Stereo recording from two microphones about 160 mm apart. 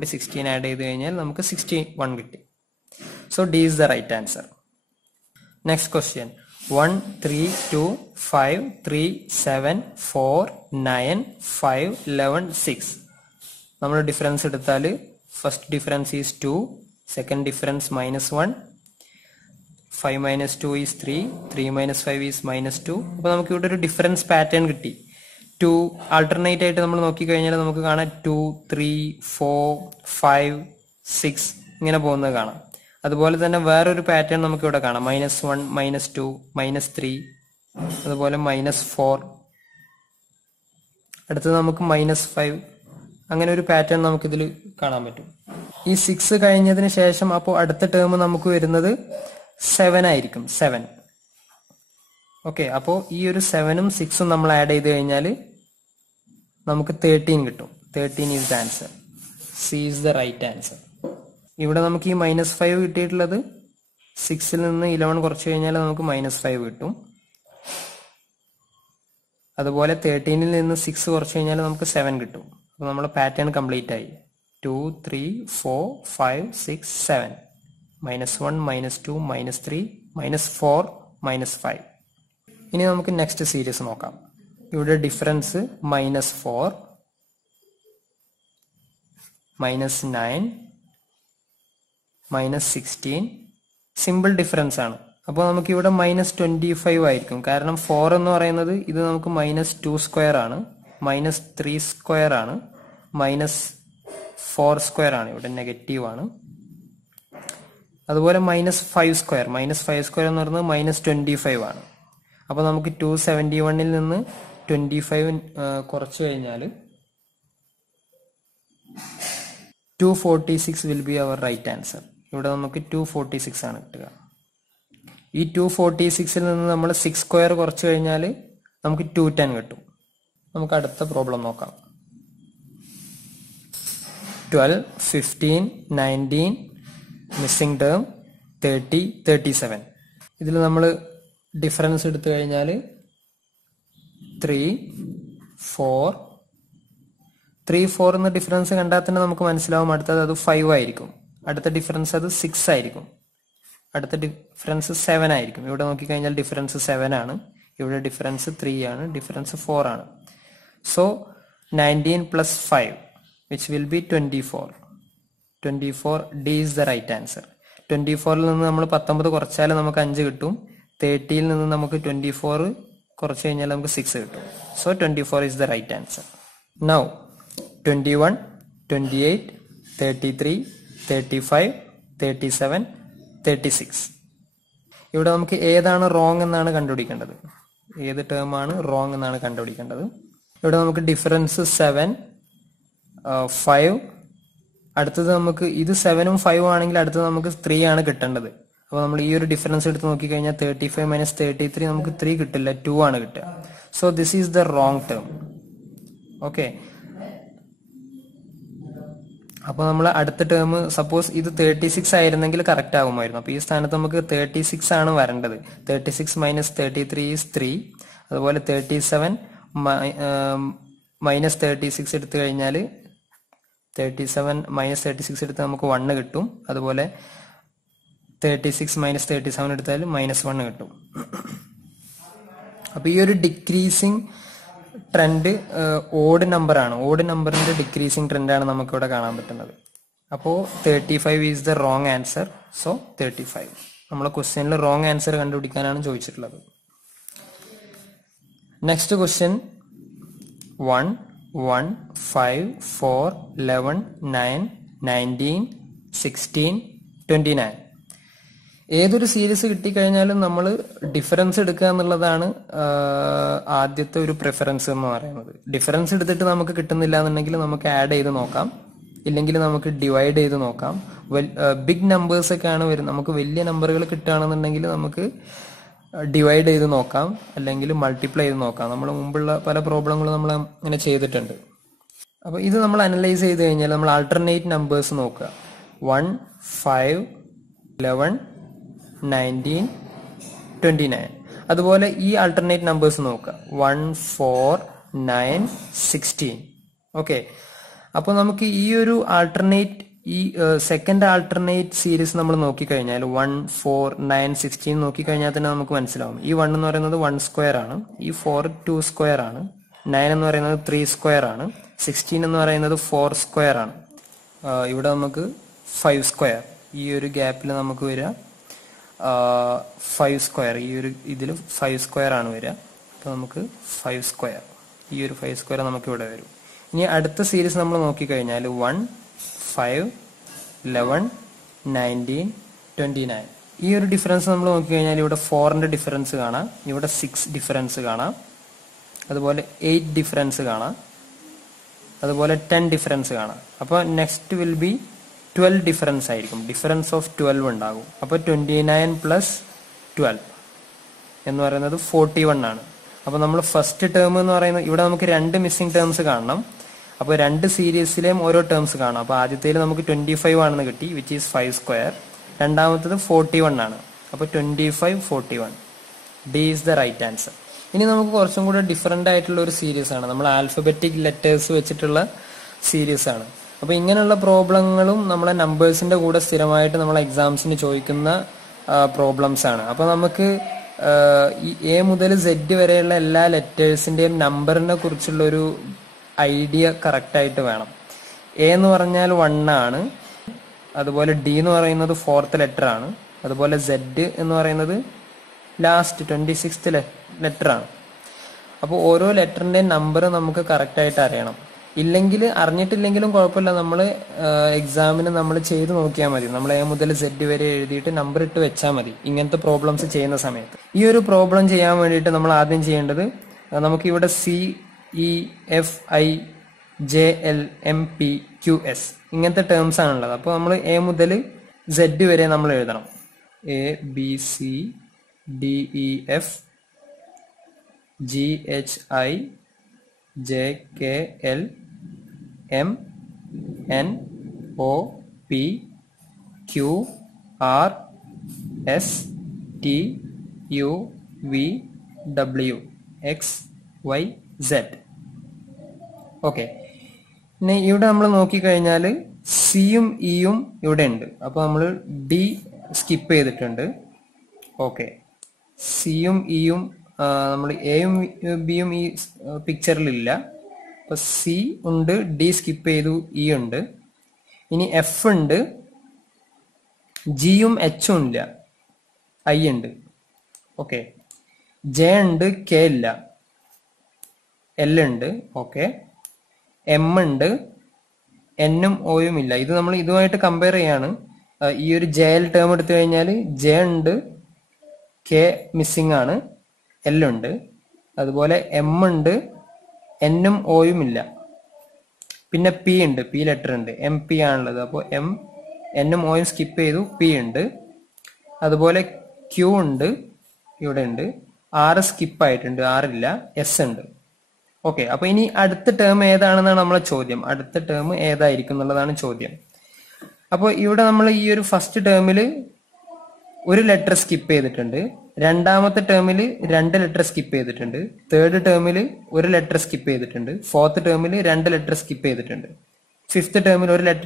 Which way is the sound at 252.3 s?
20° right (ahead or behind).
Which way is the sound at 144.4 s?
15° right (ahead or behind).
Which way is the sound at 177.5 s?
20° right (ahead or behind).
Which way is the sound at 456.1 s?
10° right (ahead or behind).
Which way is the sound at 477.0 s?
5° right (ahead or behind).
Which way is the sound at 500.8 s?
10° right (ahead or behind).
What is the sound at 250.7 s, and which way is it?
Speech, 20° right (ahead or behind).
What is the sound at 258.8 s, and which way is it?
Speech, 25° right (ahead or behind).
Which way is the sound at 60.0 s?
40° right (ahead or behind).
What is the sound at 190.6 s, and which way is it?
Speech, 20° right (ahead or behind).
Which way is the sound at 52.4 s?
15° right (ahead or behind).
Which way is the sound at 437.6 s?
15° right (ahead or behind).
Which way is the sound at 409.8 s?
20° right (ahead or behind).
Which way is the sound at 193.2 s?
20° right (ahead or behind).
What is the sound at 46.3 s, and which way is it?
Speech, 20° right (ahead or behind).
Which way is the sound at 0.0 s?
10° right (ahead or behind).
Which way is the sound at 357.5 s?
20° right (ahead or behind).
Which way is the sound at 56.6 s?
15° right (ahead or behind).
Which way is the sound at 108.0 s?
15° right (ahead or behind).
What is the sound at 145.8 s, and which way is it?
Speech, 35° right (ahead or behind).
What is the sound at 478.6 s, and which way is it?
Speech, 10° right (ahead or behind).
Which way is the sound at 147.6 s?
15° right (ahead or behind).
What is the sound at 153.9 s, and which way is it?
Speech, 15° right (ahead or behind).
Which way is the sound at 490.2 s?
15° right (ahead or behind).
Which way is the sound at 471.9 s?
15° right (ahead or behind).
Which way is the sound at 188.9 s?
20° right (ahead or behind).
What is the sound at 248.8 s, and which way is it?
Speech, 25° right (ahead or behind).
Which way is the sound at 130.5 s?
30° right (ahead or behind).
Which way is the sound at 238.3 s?
20° right (ahead or behind).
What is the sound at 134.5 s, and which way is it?
Speech, 20° right (ahead or behind).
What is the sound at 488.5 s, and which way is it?
Speech, 15° right (ahead or behind).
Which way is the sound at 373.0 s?
20° right (ahead or behind).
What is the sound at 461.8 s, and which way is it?
Speech, 5° right (ahead or behind).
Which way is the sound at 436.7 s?
5° right (ahead or behind).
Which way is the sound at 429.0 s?
15° right (ahead or behind).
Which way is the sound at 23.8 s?
10° right (ahead or behind).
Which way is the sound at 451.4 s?
5° right (ahead or behind).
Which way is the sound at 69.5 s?
15° right (ahead or behind).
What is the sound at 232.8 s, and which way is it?
Speech, 20° right (ahead or behind).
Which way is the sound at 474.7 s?
15° right (ahead or behind).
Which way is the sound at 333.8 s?
15° right (ahead or behind).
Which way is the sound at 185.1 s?
15° right (ahead or behind).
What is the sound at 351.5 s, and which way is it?
Speech, 15° right (ahead or behind).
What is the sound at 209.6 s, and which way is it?
Speech, 15° right (ahead or behind).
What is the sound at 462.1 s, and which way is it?
Speech, 15° right (ahead or behind).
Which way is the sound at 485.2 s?
15° right (ahead or behind).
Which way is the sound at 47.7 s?
20° right (ahead or behind).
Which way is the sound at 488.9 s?
5° right (ahead or behind).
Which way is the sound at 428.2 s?
15° right (ahead or behind).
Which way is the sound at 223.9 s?
15° right (ahead or behind).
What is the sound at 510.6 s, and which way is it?
Speech, 15° right (ahead or behind).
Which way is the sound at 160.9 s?
10° right (ahead or behind).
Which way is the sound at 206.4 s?
15° right (ahead or behind).